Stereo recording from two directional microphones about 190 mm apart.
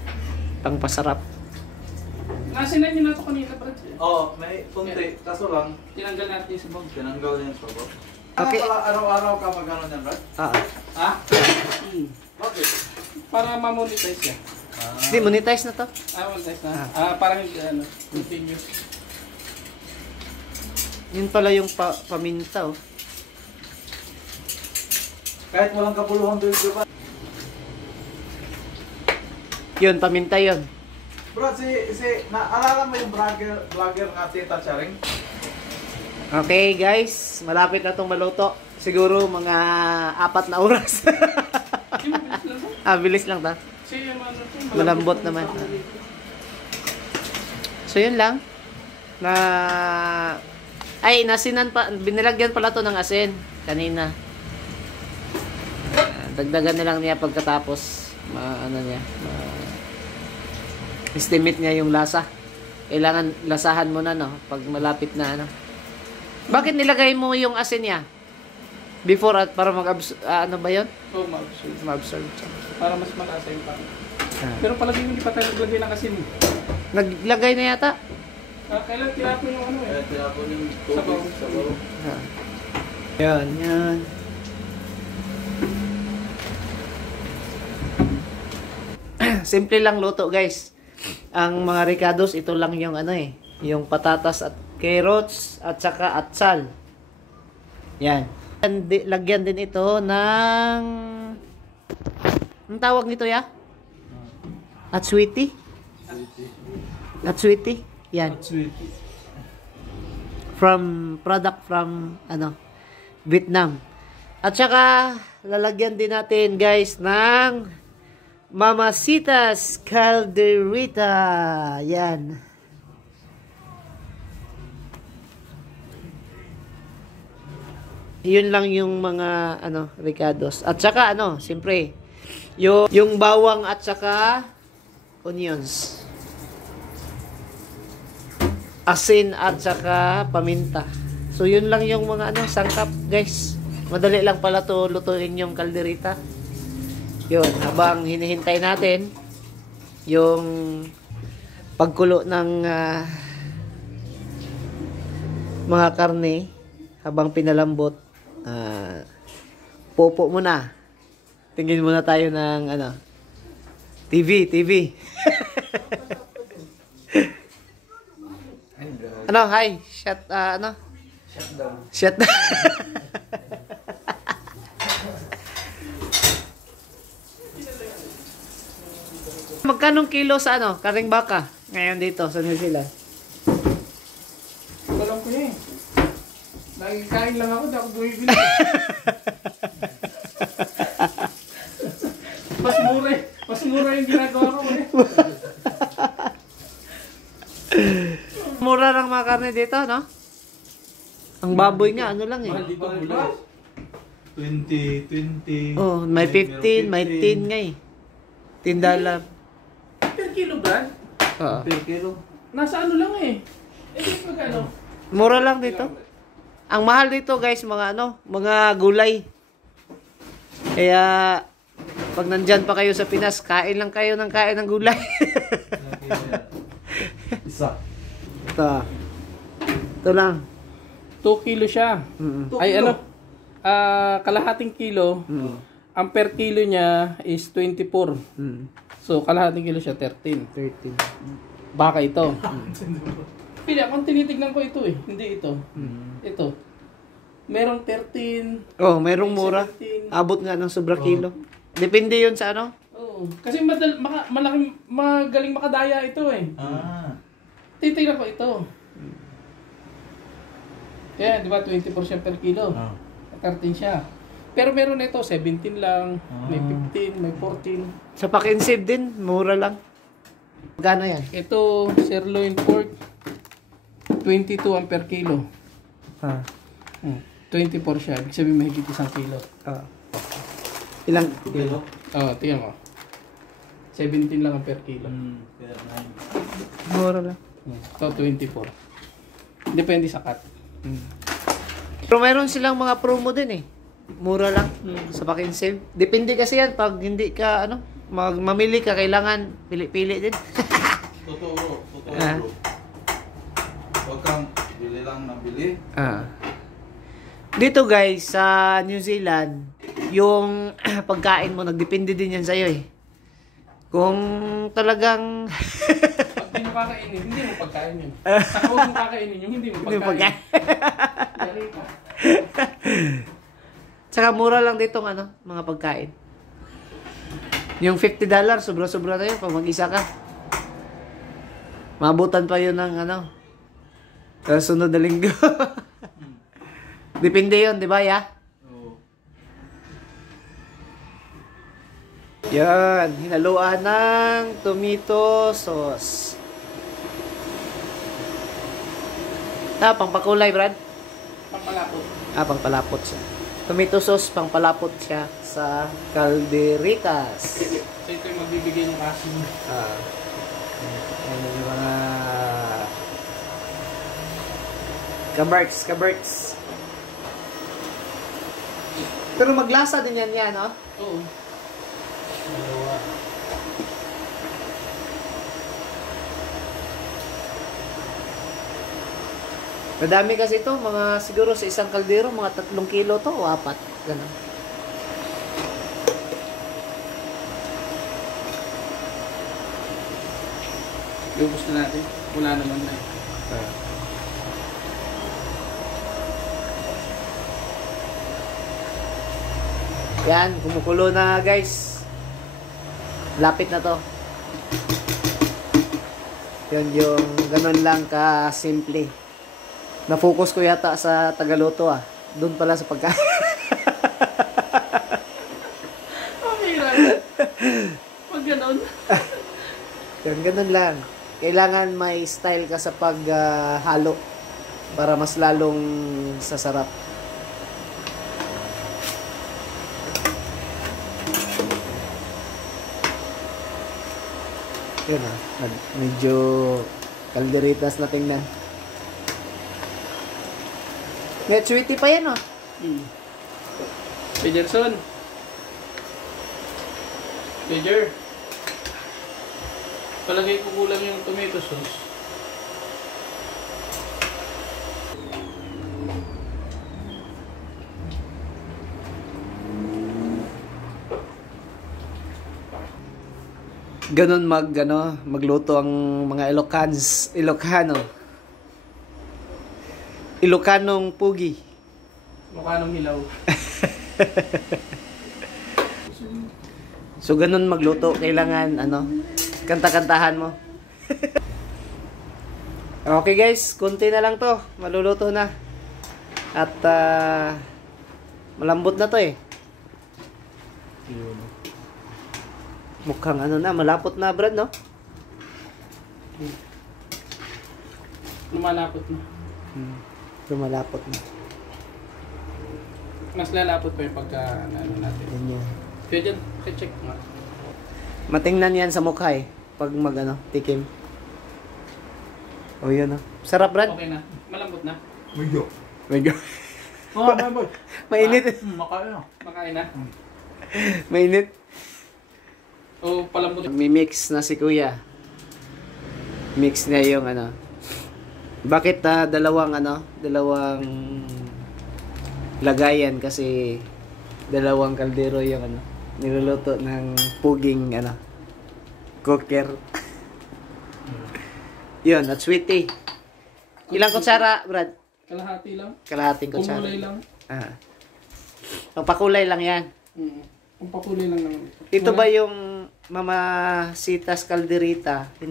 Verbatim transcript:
Pangpasarap. Nasinad niyo na ito kanina, Brad. Oo, may punti. Kaso lang, tinanggal natin yung sabog. Tinanggal yung sabog. Okay. Ano pala araw-araw ka mag-ano niyan, Brad? Oo. Ha? Hmm. Bakit? Para ma-monetize siya. Hindi, ah. monetize na to. Ah, monetize na. Ah, ah parang ano, continuous. Yun pala yung pa paminta, oh. Kahit walang kapuluhan video ba? Yun, paminta yun. Bro, si, si, naalala mo yung vlogger, vlogger nga Tita Charing? Okay guys, malapit na itong maluto. Siguro mga apat na oras. Ah, bilis lang ta. Malambot naman. So yun lang. Na ay, nasinan pa, binilagyan pala to ng asin kanina. Dagdagan na lang niya pagkatapos. Ma, ano niya, ma, estimate niya yung lasa. Kailangan lasahan mo na, no? Pag malapit na, ano. Bakit nilagay mo yung asin niya? Before at para mag-absorb, uh, ano ba yun? Oo, oh, ma-absorb. Ma-absorb. Para mas malasa yung pang. Ah. Pero palagi hindi pa tayo naglagay ng asin. Naglagay na yata? Ah, kailan tinapon yung ano eh? Kailan tinapon yung tubig, sabaw. Ah. Yan, yan. Simple lang luto, guys. Ang mga ricados, ito lang yung ano eh, yung patatas at carrots at saka atsal. Yan. Lagyan din ito ng ang tawag nito ya? Atsuiti? Atsuiti? Yan. Atsuiti. From product from ano, Vietnam. At saka lalagyan din natin, guys, ng Mamacita's Calderita. Yan. Yun lang yung mga ano, ricados. At saka ano, siyempre, yung, yung bawang at saka onions. Asin at saka paminta. So yun lang yung mga ano, sangkap, guys. Madali lang pala to lutuin yung calderita. Yun, habang hinihintay natin yung pagkulo ng uh, mga karne, habang pinalambot, uh, popo muna. Tingin muna tayo ng ano, T V, T V. Ano, hi, shut, uh, ano? Shut down. Shut down. Magkanong kilo sa ano, karing baka ngayon dito sa New Zealand? Alam ko eh. Nagkain lang ako, di ako bumibili. Mas mura, mas mura yung ginagawa ko eh. Mura lang mga karne dito, no? Ang baboy nga, ano lang eh. twenty, twenty. Oh, may fifteen, may ten nga eh. ten dollar. Per kilo ba? Oo. Per kilo. Nasa ano lang eh. Eh, magkano? Mura lang dito. Ang mahal dito, guys, mga ano, mga gulay. Kaya, pag nandyan pa kayo sa Pinas, kain lang kayo ng kain ng gulay. Isa. Ito. Ito lang. two kilo siya. Mm-hmm. Ay, ano, uh, kalahating kilo. Mm-hmm. Ang per kilo niya is twenty-four. Mm-hmm. So, kalahating kilo siya, thirteen. thirteen. Baka ito. Pili, kung tinitignan ko ito eh. Hindi ito. Mm. Ito. Merong thirteen. Oh, merong mura. seventeen. Abot nga ng sobra oh. Kilo. Depende yun sa ano? Oo. Oh. Kasi madal, maka, malaking, magaling makadaya ito eh. Ah. Titignan ko ito. Kaya, di ba, twenty-four siya per kilo. Oh. thirteen siya. Pero meron na ito, seventeen lang, ah. May fifteen, may fourteen. Sa pack-and-save din, mura lang. Magkano yan? Ito, sirloin pork, twenty-two ang per kilo. Ha. Hmm. twenty-four siya, ibig sabihin mahigit isang kilo. Ah. Ilang kilo? Oo, oh, tingnan mo. seventeen lang ang per kilo. Mm, per nine. Mura lang. Ito, twenty-four. Depende sa cut. Hmm. Pero mayroon silang mga promo din eh. Mura lang. Hmm. Sa back and save. Depende kasi yan. Pag hindi ka, ano, mag mamili ka, kailangan pili-pili din. Totoo, totoo ah. bro. Huwag kang bili lang na bili. Ah. Dito guys, sa New Zealand, yung pagkain mo, nagdepende din yan sa'yo eh. Kung talagang... Hindi mo kakainin, hindi mo pagkain yun. Saka huwag mo kakainin yung hindi mo pagkain. Yari ka. Saka mura lang dito ng ano, mga pagkain. Yung fifty dollars, sobra-sobra na yun pag mag-isa ka. Mabutan pa yun ng ano, sunod na linggo. Depende yun, di ba ya? Oo. Yan, hinaluan ng tomato sauce. Ah, pangpakulay, Brad? Pangpalapot. Ah, pangpalapot siya. Tomato sauce, pangpalapot siya sa calderitas. So, ito yung magbibigay ng asin. Ah. Ayan yung mga... Kabarks, kabarks. Pero maglasa din yan yan, no? Oo. Dalawa. Madami kasi ito, mga siguro sa isang kaldero, mga tatlong kilo to o apat. Ganun. Yung gusto natin, wala naman na eh. Ah. Yan, kumukulo na guys. Lapit na to. Yan yung ganun lang ka simple. Na-focus ko yata sa tagaluto ah. Doon pala sa pagkain. Pag ganun. Yan, ganun lang. Kailangan may style ka sa paghalo uh, para mas lalong sasarap. Yun ah. Medyo calderitas na tingnan. May sweetie pa yan, oh. Hmm. Peterson. Peter. Palagay ko kulang yung tomato sauce. Ganon mag, ano, magluto ang mga Ilocans, Ilocano. Ilocanong pugi. Ilocanong hilaw. So ganun magluto, kailangan ano, kanta-kantahan mo. Okay guys, konti na lang to, maluluto na. At uh, malambot na to eh. Mukhang ano na, malapot na Brad, no? Lumalapot na. Hmm. Lumalapot na. Mas lalapot pa yung pagka ano natin. Yan. Kaya dyan, check nga. Matingnan yan sa mukha eh. Pag mag ano, tikim. O yun o. Sarap Brad? Okay na. Malambot na. Medyo. Medyo. Oo, oh, mainit. Makain na. Makain na. Mainit. O, palambot. May mix na si Kuya. Mix niya yung ano. Bakit uh, dalawang ano, dalawang lagayan kasi dalawang kaldero yung ano, niluluto ng puging ano, cooker. Yun, at sweetie. Ilang kutsara, Brad? Kalahati lang. Kalahating kutsara. Pakulay lang. Ah. Papakulay lang yan. Mm. Papakulay lang lang. Ito ba yung Mama Sita's Calderita?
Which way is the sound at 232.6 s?
10° left (ahead or behind).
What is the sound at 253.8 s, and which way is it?
A man's voice, 35° left (ahead or behind).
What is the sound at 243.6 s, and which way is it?
Speech, 40° left (ahead or behind).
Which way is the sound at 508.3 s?
10° right (ahead or behind).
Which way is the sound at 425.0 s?
15° right (ahead or behind).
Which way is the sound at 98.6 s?
5° right (ahead or behind).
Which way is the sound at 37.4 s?
15° right (ahead or behind).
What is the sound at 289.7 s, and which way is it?
Speech, 40° left (ahead or behind).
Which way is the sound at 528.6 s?
Centre (ahead or behind).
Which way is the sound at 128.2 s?
5° right (ahead or behind).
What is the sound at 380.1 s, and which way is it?
Speech, 15° right (ahead or behind).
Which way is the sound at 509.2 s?
10° right (ahead or behind).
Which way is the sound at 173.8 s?
5° left (ahead or behind).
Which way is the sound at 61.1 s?
10° right (ahead or behind).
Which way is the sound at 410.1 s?
15° right (ahead or behind).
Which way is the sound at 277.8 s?
20° left (ahead or behind).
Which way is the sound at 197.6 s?
10° right (ahead or behind).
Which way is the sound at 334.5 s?
5° right (ahead or behind).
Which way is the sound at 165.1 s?
5° right (ahead or behind).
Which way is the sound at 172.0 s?
5° right (ahead or behind).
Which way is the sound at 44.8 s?
5° right (ahead or behind).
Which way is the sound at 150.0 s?
5° left (ahead or behind).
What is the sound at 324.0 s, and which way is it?
Speech, 10° right (ahead or behind).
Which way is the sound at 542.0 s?
5° left (ahead or behind).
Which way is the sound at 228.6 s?
10° right (ahead or behind).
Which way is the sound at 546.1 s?
Centre (ahead or behind).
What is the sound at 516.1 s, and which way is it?
A man's voice, 5° right (ahead or behind).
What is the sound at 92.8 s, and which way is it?
Speech, centre (ahead or behind).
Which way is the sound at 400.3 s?
15° right (ahead or behind).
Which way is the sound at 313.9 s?
5° left (ahead or behind).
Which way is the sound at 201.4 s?
5° left (ahead or behind).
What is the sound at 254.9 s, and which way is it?
Speech, 40° left (ahead or behind).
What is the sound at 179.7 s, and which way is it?
Speech, centre (ahead or behind).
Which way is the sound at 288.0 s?
40° left (ahead or behind).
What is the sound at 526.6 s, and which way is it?
A man's voice, 5° left (ahead or behind).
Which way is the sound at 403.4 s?
15° right (ahead or behind).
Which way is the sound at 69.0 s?
Centre (ahead or behind).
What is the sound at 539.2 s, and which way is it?
Speech, 10° left (ahead or behind).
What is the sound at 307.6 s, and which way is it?
Speech, centre (ahead or behind).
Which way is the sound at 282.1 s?
50° left (ahead or behind).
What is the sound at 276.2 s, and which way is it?
Speech, 15° right (ahead or behind).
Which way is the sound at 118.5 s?
5° right (ahead or behind).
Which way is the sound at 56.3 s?
5° right (ahead or behind).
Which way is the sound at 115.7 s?
10° right (ahead or behind).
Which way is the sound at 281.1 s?
15° right (ahead or behind).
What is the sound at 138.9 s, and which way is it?
Speech, centre (ahead or behind).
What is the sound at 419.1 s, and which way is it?
Speech, 20° right (ahead or behind).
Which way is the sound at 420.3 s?
20° right (ahead or behind).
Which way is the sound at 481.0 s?
10° right (ahead or behind).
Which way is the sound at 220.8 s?
5° left (ahead or behind).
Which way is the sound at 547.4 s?
15° right (ahead or behind).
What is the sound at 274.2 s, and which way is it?
Speech, 15° left (ahead or behind).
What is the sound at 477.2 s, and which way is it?
A man's voice, 5° right (ahead or behind).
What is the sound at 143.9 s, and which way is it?
Speech, 5° left (ahead or behind).